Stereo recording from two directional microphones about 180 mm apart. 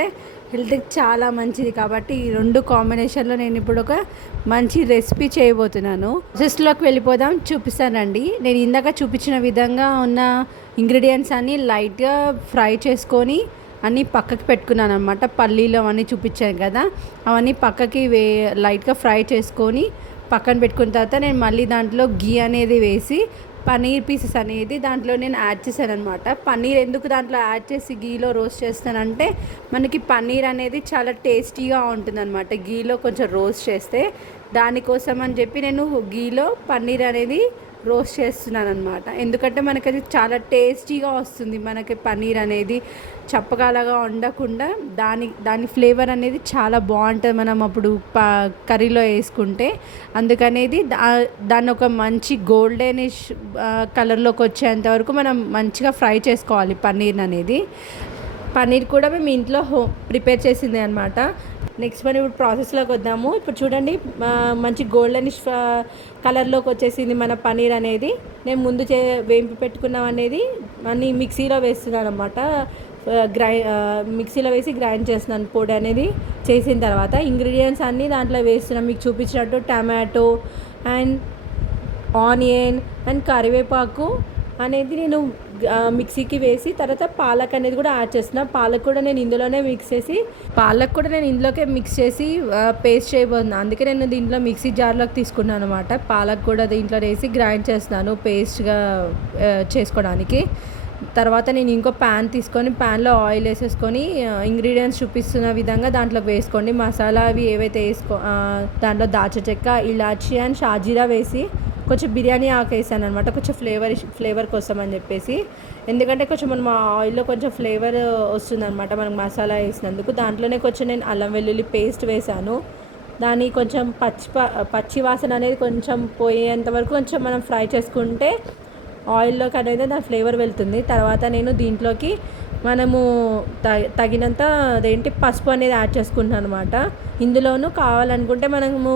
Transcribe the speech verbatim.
హెల్త్కి చాలా మంచిది కాబట్టి ఈ రెండు కాంబినేషన్లో నేను ఇప్పుడు ఒక మంచి రెసిపీ చేయబోతున్నాను. ప్రాసెస్లోకి వెళ్ళిపోదాం, చూపిస్తానండి. నేను ఇందాక చూపించిన విధంగా ఉన్న ఇంగ్రీడియంట్స్ అన్నీ లైట్గా ఫ్రై చేసుకొని అన్నీ పక్కకి పెట్టుకున్నాను అనమాట. పల్లీలు అవన్నీ చూపించాను కదా, అవన్నీ పక్కకి వే లైట్గా ఫ్రై చేసుకొని పక్కన పెట్టుకున్న తర్వాత నేను మళ్ళీ దాంట్లో గీ అనేది వేసి పన్నీర్ పీసెస్ అనేది దాంట్లో నేను యాడ్ చేశాను అనమాట. పన్నీర్ ఎందుకు దాంట్లో యాడ్ చేసి గీలో రోస్ట్ చేస్తానంటే మనకి పన్నీర్ అనేది చాలా టేస్టీగా ఉంటుందన్నమాట గీలో కొంచెం రోస్ట్ చేస్తే. దానికోసం అని చెప్పి నేను గీలో పన్నీర్ అనేది రోస్ట్ చేస్తున్నాను అనమాట. ఎందుకంటే మనకి అది చాలా టేస్టీగా వస్తుంది. మనకి పన్నీర్ అనేది చప్పగాలగా ఉండకుండా దాని దాని ఫ్లేవర్ అనేది చాలా బాగుంటుంది మనం అప్పుడు ప కర్రీలో వేసుకుంటే. అందుకనేది దా దాన్ని ఒక మంచి గోల్డెనిష్ కలర్లోకి వచ్చేంత వరకు మనం మంచిగా ఫ్రై చేసుకోవాలి పన్నీర్ అనేది. పన్నీర్ కూడా మేము ఇంట్లో హో ప్రిపేర్ చేసింది అనమాట. నెక్స్ట్ మనం ఇప్పుడు ప్రాసెస్లోకి వద్దాము. ఇప్పుడు చూడండి మంచి గోల్డెనిష్ కలర్లోకి వచ్చేసింది మన పన్నీర్ అనేది. నేను ముందు చే వేంపి పెట్టుకున్నాం అనేది అన్నీ మిక్సీలో వేస్తున్నాను అనమాట. గ్రై మిక్సీలో వేసి గ్రైండ్ చేస్తున్నాను పొడి అనేది. చేసిన తర్వాత ఇంగ్రీడియంట్స్ అన్నీ దాంట్లో వేస్తున్నాను మీకు చూపించినట్టు. టమాటో అండ్ ఆనియన్ అండ్ కరివేపాకు అనేది నేను మిక్సీకి వేసి తర్వాత పాలక్ అనేది కూడా యాడ్ చేస్తున్నా. పాలక్ కూడా నేను ఇందులోనే మిక్స్ చేసి పాలక్ కూడా నేను ఇందులోకే మిక్స్ చేసి పేస్ట్ చేయబోతున్నాను. అందుకే నేను దీంట్లో మిక్సీ జార్లోకి తీసుకున్నాను అనమాట. పాలక్ కూడా దీంట్లో వేసి గ్రైండ్ చేస్తున్నాను పేస్ట్గా చేసుకోవడానికి. తర్వాత నేను ఇంకో ప్యాన్ తీసుకొని ప్యాన్లో ఆయిల్ వేసేసుకొని ఇంగ్రీడియంట్స్ చూపిస్తున్న విధంగా దాంట్లోకి వేసుకోండి. మసాలా అవి ఏవైతే వేసుకో దాంట్లో దాల్చిన చెక్క, ఇలాచి అండ్ షాజీరా వేసి కొంచెం బిర్యానీ ఆకు వేసాను అనమాట, కొంచెం ఫ్లేవర్ ఫ్లేవర్ కోసం అని చెప్పేసి. ఎందుకంటే కొంచెం మనం ఆయిల్లో కొంచెం ఫ్లేవర్ వస్తుందన్నమాట మనకు మసాలా వేసినందుకు. దాంట్లోనే కొంచెం నేను అల్లం వెల్లుల్లి పేస్ట్ వేసాను. దాన్ని కొంచెం పచ్చి పచ్చి వాసన అనేది కొంచెం పోయేంత వరకు కొంచెం మనం ఫ్రై చేసుకుంటే ఆయిల్లోకి అనేది దాని ఫ్లేవర్ వెళ్తుంది. తర్వాత నేను దీంట్లోకి మనము తగినంత అదేంటి పసుపు అనేది యాడ్ చేసుకుంటున్నాను అనమాట. ఇందులోనూ కావాలనుకుంటే మనము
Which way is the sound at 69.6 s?
35° right (ahead or behind).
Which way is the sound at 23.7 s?
50° right (ahead or behind).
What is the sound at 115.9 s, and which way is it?
Speech, 40° right (ahead or behind).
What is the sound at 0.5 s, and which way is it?
A woman's voice, 50° right (ahead or behind).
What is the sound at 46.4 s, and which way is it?
A woman's voice, 50° right (ahead or behind).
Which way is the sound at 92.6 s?
50° right (ahead or behind).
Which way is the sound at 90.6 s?
55° right (ahead or behind).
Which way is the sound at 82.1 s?
30° right (ahead or behind).